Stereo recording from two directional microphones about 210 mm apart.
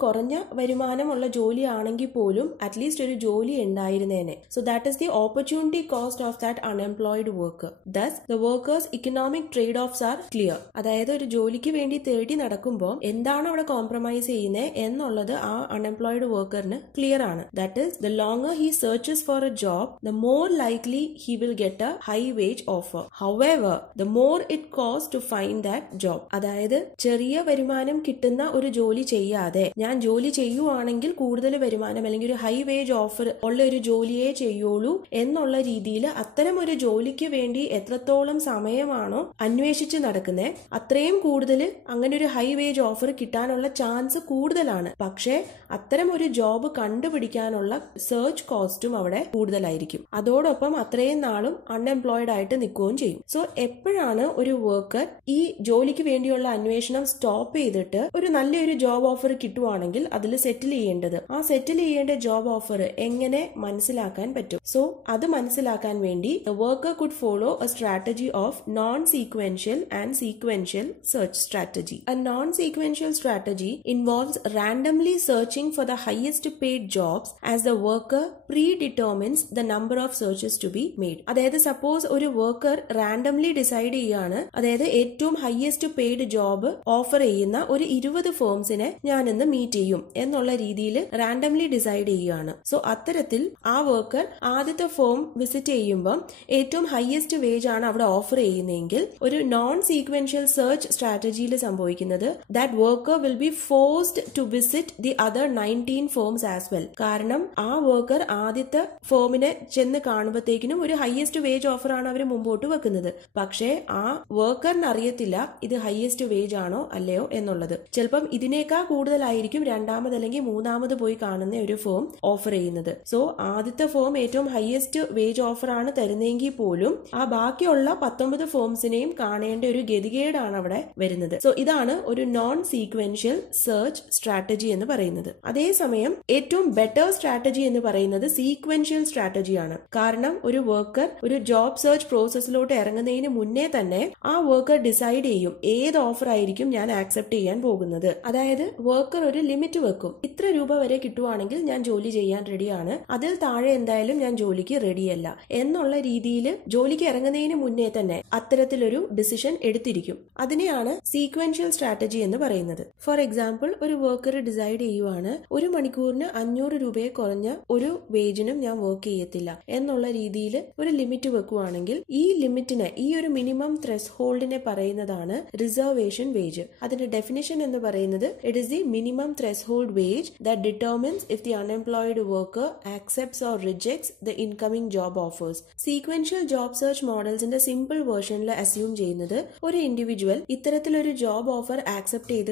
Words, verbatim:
കുറഞ്ഞ വരുമാനമുള്ള ജോലിയാണെങ്കിൽ പോലും അറ്റ്ലീസ്റ്റ് ഒരു ജോലി ഉണ്ടായിരുന്നേനെ. So that is the opportunity cost of that unemployed worker. Thus the workers economic trade offs R clear. അതായത് ഒരു ജോലിക്ക് വേണ്ടി തേടി നടക്കുമ്പോൾ എന്താണ് അവിടെ കോംപ്രമൈസ് ചെയ്യുന്നത് എന്നുള്ളത് ആ അൺഎംപ്ലോയിഡ് വർക്കറിന് ക്ലിയർ ആണ്. That is the longer he searches four A job, the more likely he will get A high wage offer. However the more it cost to find that job. അതായത് ചെറിയ വരുമാനം കിട്ടുന്ന ഒരു ജോലി ചെയ്യാതെ ഞാൻ ജോലി ചെയ്യുവാണെങ്കിൽ കൂടുതൽ വരുമാനം അല്ലെങ്കിൽ ഒരു ഹൈ വേജ് ഓഫർ ഉള്ള ഒരു ജോലിയെ ചെയ്യുള്ളൂ എന്നുള്ള രീതിയിൽ അത്തരം ഒരു ജോലിക്ക് വേണ്ടി എത്രത്തോളം സമയമാണോ അന്വേഷിച്ച് നടക്കുന്നത് അത്രയും കൂടുതൽ അങ്ങനെ ഒരു ഹൈ വേജ് ഓഫർ കിട്ടാനുള്ള ചാൻസ് കൂടുതലാണ്. പക്ഷേ അത്തരം ഒരു ജോബ് കണ്ടുപിടിക്കാനുള്ള സെർച്ച് കോസ്റ്റും അവിടെ കൂടുതലായിരിക്കും. അതോടൊപ്പം അത്രയും നാളും അൺഎംപ്ലോയിഡ് ആയിട്ട് നിൽക്കുകയും ചെയ്യും. സോ എപ്പോഴാണ് ഒരു വർക്കർ ഈ ജോലിക്ക് വേണ്ടിയുള്ള അന്വേഷണം സ്റ്റോപ്പ് ചെയ്തിട്ട് ഒരു നല്ലൊരു ജോബ് ഓഫർ കിട്ടുവാണെങ്കിൽ അതിൽ സെറ്റിൽ ചെയ്യേണ്ടത്? ആ സെറ്റിൽ ചെയ്യേണ്ട ജോബ് ഓഫർ എങ്ങനെ മനസ്സിലാക്കാൻ പറ്റും? സോ അത് മനസ്സിലാക്കാൻ വേണ്ടി the worker could follow a strategy of non-sequential and sequential search strategy. A non-sequential strategy involves randomly searching for the highest paid jobs as the worker predetermines the number of searches to be made. അതായത് suppose ഒരു worker randomly decide ചെയ്യാണ്, അതായത് ഏറ്റവും highest paid job offer ചെയ്യുന്ന ഒരു ഇരുപത് ഫേംസിനെ ഞാൻ ഇന്ന് മീറ്റ് ചെയ്യും എന്നുള്ള രീതിയിൽ റാൻഡംലി ഡിസൈഡ് ചെയ്യുകയാണ്. സോ അത്തരത്തിൽ ആ വർക്കർ ആദ്യത്തെ ഫേം വിസിറ്റ് ചെയ്യുമ്പോൾ ഏറ്റവും ഹയസ്റ്റ് വേജ് ആണ് അവിടെ ഓഫർ ചെയ്യുന്നതെങ്കിൽ ഒരു നോൺ സീക്വൻഷ്യൽ സെർച്ച് സ്ട്രാറ്റജിയിൽ സംഭവിക്കുന്നത് that worker will be forced to visit the other nineteen firms as well. കാരണം ആ വർക്കർ ആദ്യത്തെ ഫേമിനെ ചെന്ന് കാണുമ്പോഴത്തേക്കിനും ഒരു ഹയസ്റ്റ് വേജ് ഓഫർ ആണ് അവർ മുമ്പോട്ട് വെക്കുന്നത്. പക്ഷേ ആ വർക്കറിന് അറിയത്തില്ല ഇത് ഹയസ്റ്റ് വേജ് ആണോ അല്ലയോ എന്നുള്ളത്. ചിലപ്പം ഇതിനേക്കാൾ കൂടുതലായിരിക്കും രണ്ടാമത് അല്ലെങ്കിൽ മൂന്നാമത് പോയി കാണുന്ന ഒരു ഫേം ഓഫർ ചെയ്യുന്നത്. സോ ആദ്യത്തെ ഫേം ഏറ്റവും ഹയസ്റ്റ് വേജ് ഓഫർ ആണ് തരുന്നതെങ്കിൽ പോലും ആ ബാക്കിയുള്ള പത്തൊമ്പത് ഫേംസിനെയും കാണേണ്ട ഒരു ഗതികേടാണ് അവിടെ വരുന്നത്. സോ ഇതാണ് ഒരു നോൺ സീക്വൻഷ്യൽ സെർച്ച് സ്ട്രാറ്റജി എന്ന് പറയുന്നത്. അതേസമയം ഏറ്റവും ബെറ്റർ സ്ട്രാറ്റജി എന്ന് പറയുന്നത് സീക്വൻഷ്യൽ സ്ട്രാറ്റജിയാണ്. കാരണം ഒരു വർക്കർ ഒരു ജോബ് സെർച്ച് പ്രോസസ്സിലോട്ട് ഇറങ്ങുന്നതിന് മുന്നേ തന്നെ ആ വർക്കർ ഡിസൈഡ് ചെയ്യും ഏത് ഓഫർ ആയിരിക്കും ഞാൻ ആക്സെപ്റ്റ് ചെയ്യാൻ പോകുന്നത്. അതായത് വർക്കർ ഒരു ലിമിറ്റ് വെക്കും, ഇത്ര രൂപ വരെ കിട്ടുവാണെങ്കിൽ ഞാൻ ജോലി ചെയ്യാൻ റെഡിയാണ്, അതിൽ താഴെ എന്തായാലും ഞാൻ ജോലിക്ക് റെഡിയല്ല എന്നുള്ള രീതിയിൽ ജോലിക്ക് ഇറങ്ങുന്നതിന് മുന്നേ തന്നെ അത്തരത്തിലൊരു ഡിസിഷൻ എടുത്തിരിക്കും. അതിനെയാണ് സീക്വൻഷ്യൽ സ്ട്രാറ്റജി എന്ന് പറയുന്നത്. ഫോർ എക്സാമ്പിൾ, ഒരു വർക്കർ ഡിസൈഡ് ചെയ്യുവാണ് ഒരു മണിക്കൂറിന് അഞ്ഞൂറ് രൂപയെ കുറഞ്ഞ ഒരു വേജിനും ഞാൻ വർക്ക് ചെയ്യത്തില്ല എന്നുള്ള രീതിയിൽ ഒരു ലിമിറ്റ് വെക്കുവാണെങ്കിൽ ഈ ലിമിറ്റിനെ, ഈ ഒരു മിനിമം ത്രെഷ് ഹോൾഡിനെ പറയുന്നതാണ് റിസർവേഷൻ വേജ്. അതിന്റെ ഡെഫിനിഷൻ എന്ന് പറയുന്നത് it is the minimum ത്രെഷ്ഹോൾഡ് wage that determines if the unemployed worker accepts or rejects the incoming job offers. Sequential job search മോഡൽസിന്റെ simple വേർഷനിൽ assume ചെയ്യുന്നത് ഒരു ഇൻഡിവിജ്വൽ ഇത്തരത്തിലൊരു ജോബ് ഓഫർ ആക്സെപ്റ്റ് ചെയ്ത്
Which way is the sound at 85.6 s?
40° left (ahead or behind).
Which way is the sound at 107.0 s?
40° left (ahead or behind).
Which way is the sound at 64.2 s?
35° left (ahead or behind).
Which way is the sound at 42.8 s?
35° left (ahead or behind).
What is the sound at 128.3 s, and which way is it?
Speech, 35° left (ahead or behind).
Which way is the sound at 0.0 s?
30° left (ahead or behind).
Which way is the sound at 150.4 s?
40° left (ahead or behind).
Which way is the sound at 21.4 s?
35° left (ahead or behind).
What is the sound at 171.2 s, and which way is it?
Speech, 35° left (ahead or behind).